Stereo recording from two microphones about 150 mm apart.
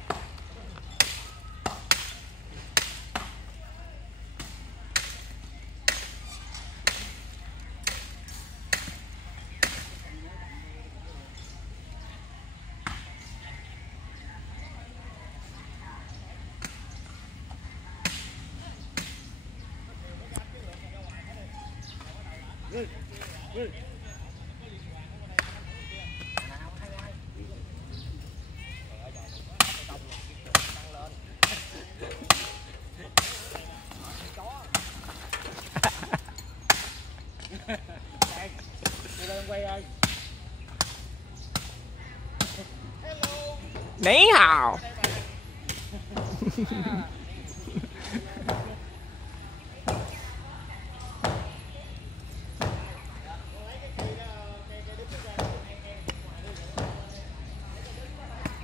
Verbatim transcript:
Good. Good. Ni hao.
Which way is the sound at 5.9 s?
90° right.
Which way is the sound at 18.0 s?
80° right.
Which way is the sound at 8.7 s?
85° right.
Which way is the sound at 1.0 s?
85° right.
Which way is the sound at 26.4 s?
15° right (ahead or behind).